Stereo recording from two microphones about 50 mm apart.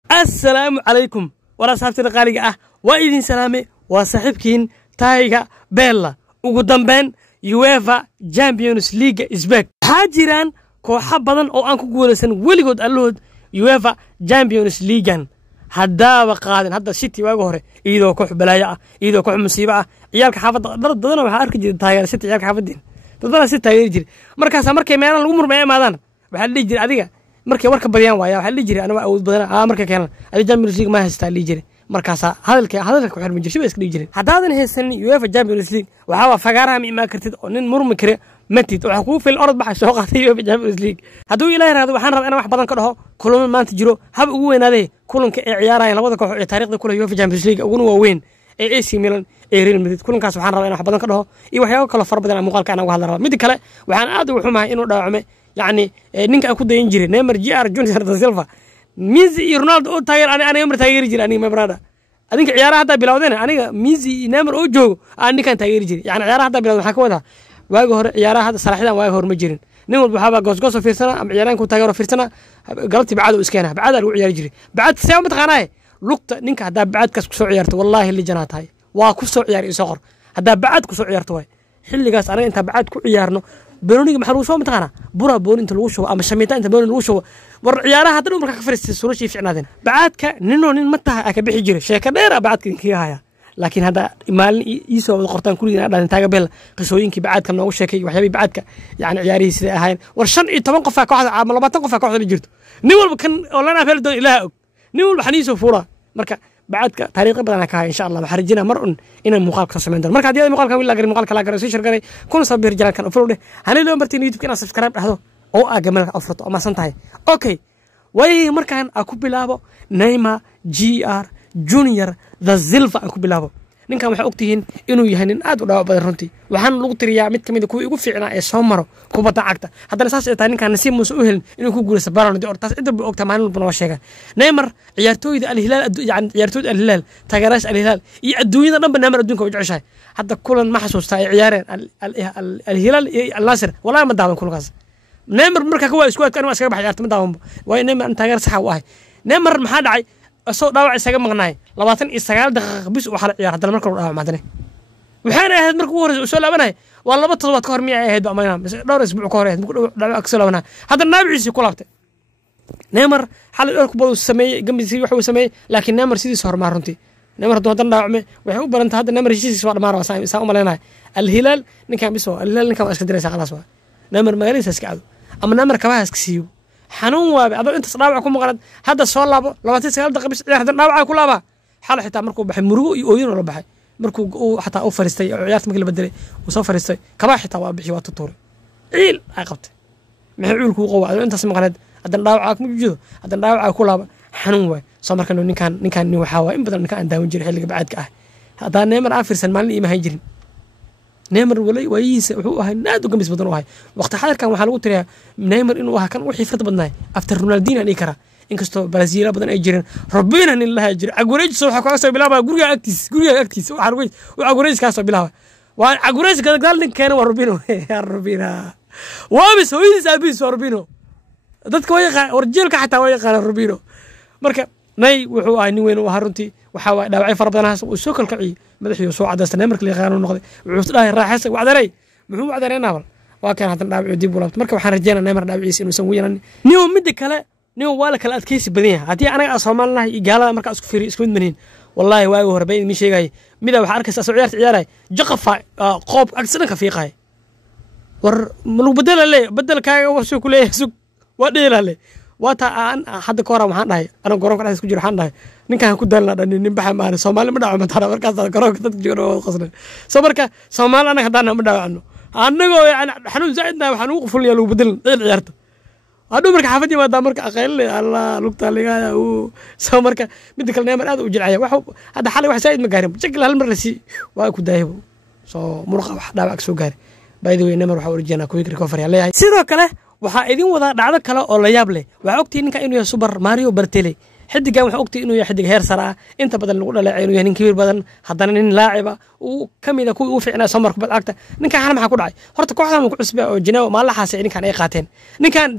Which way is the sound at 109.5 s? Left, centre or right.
Left.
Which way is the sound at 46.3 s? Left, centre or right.
Left.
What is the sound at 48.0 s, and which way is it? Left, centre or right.
Speech, left.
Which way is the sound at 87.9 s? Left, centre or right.
Left.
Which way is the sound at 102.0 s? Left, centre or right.
Centre.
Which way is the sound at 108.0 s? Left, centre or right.
Centre.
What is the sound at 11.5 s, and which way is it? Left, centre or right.
Speech, left.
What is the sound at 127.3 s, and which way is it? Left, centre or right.
Speech, centre.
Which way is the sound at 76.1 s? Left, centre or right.
Left.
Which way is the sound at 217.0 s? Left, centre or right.
Right.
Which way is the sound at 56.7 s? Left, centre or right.
Left.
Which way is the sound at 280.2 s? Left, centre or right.
Left.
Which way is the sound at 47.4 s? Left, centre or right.
Left.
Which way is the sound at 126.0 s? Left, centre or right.
Left.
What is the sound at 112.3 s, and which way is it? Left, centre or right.
Speech, left.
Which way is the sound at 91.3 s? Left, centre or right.
Left.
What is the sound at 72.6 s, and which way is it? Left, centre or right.
Speech, left.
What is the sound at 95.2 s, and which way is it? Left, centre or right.
A man's voice, left.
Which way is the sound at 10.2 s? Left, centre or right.
Left.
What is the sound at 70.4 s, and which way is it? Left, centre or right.
Speech, left.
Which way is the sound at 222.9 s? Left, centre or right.
Right.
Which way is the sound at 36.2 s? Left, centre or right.
Left.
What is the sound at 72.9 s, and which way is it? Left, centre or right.
Speech, centre.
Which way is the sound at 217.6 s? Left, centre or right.
Right.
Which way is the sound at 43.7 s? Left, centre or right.
Left.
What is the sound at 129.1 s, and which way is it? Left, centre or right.
Speech, centre.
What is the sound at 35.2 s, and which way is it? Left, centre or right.
A man's voice, left.